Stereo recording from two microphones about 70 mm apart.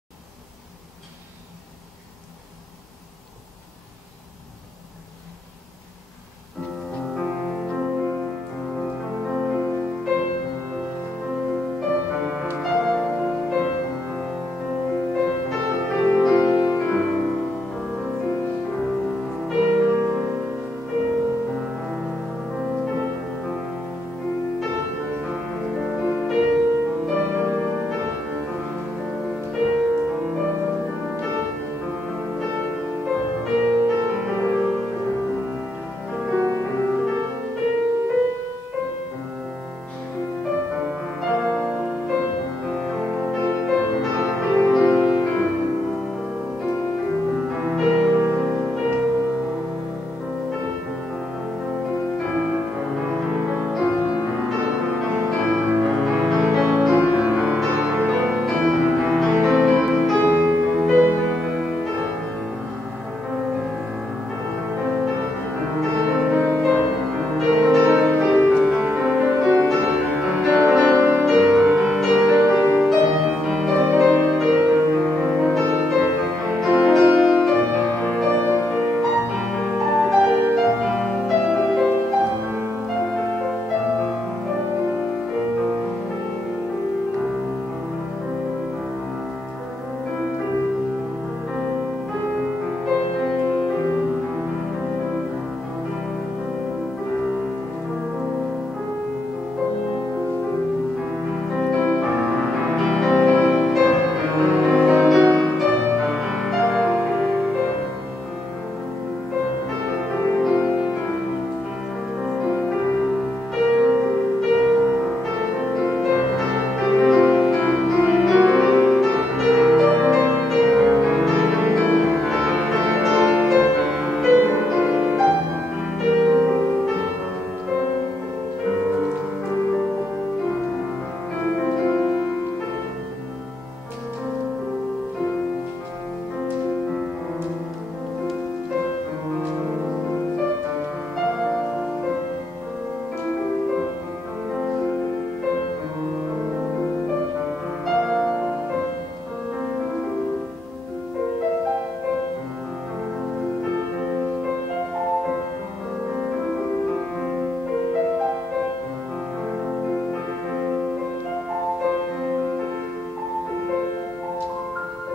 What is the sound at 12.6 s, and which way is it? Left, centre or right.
Music, centre.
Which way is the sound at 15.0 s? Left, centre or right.
Centre.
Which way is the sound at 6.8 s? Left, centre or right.
Centre.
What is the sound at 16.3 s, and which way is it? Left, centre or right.
Music, right.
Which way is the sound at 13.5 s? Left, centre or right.
Centre.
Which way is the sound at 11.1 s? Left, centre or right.
Centre.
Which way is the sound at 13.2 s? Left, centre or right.
Centre.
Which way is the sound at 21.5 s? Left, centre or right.
Centre.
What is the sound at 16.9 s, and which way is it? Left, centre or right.
Music, centre.